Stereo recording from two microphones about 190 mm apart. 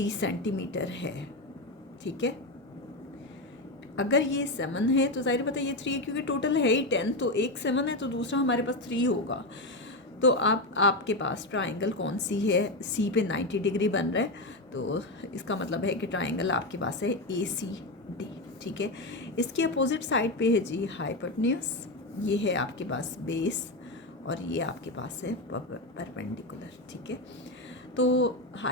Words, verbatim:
बीस सेंटीमीटर है, ठीक है। अगर ये सेवन है तो जाहिर बात है ये थ्री है, क्योंकि टोटल है ही टेन, तो एक सेवन है तो दूसरा हमारे पास थ्री होगा। तो आप आपके पास ट्राइंगल कौन सी है, सी पे नाइन्टी डिग्री बन रहा है, तो इसका मतलब है कि ट्राइंगल आपके पास है ए सी डी, ठीक है। इसकी अपोजिट साइड पे है जी हाइपोटेन्यूज, ये है आपके पास बेस और ये आपके पास है परपेंडिकुलर, ठीक है। तो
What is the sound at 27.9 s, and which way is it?
Speech, 75° left (ahead or behind).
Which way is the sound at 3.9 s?
70° left (ahead or behind).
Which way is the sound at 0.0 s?
70° left (ahead or behind).